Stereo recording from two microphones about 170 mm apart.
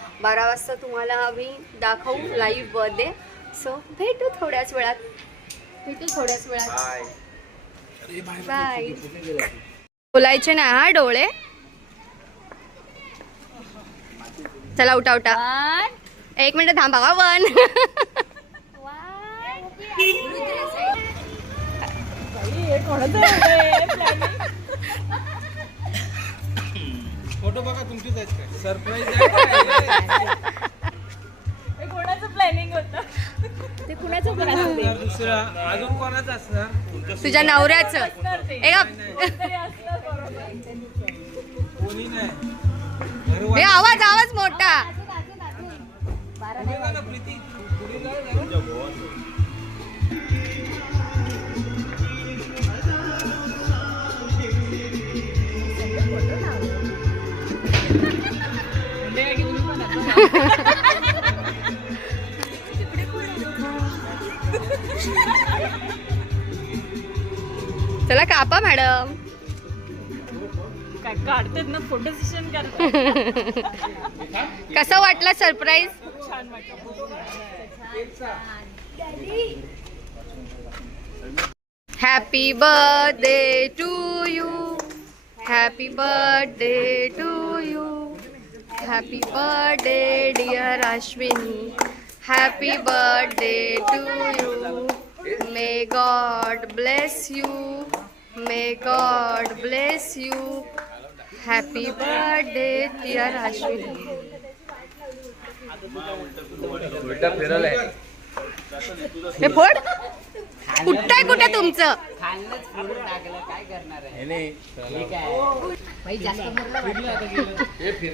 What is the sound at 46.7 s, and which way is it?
Music, 25° right (ahead or behind).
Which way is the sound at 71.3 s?
40° right (ahead or behind).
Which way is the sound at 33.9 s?
45° right (ahead or behind).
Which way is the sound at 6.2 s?
25° right (ahead or behind).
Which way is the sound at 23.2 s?
10° right (ahead or behind).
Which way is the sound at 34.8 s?
35° left (ahead or behind).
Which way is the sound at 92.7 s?
Centre (ahead or behind).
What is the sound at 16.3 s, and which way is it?
A woman's voice, 15° right (ahead or behind).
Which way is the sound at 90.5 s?
Centre (ahead or behind).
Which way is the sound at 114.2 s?
55° right (ahead or behind).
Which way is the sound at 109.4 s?
5° right (ahead or behind).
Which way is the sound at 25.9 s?
45° left (ahead or behind).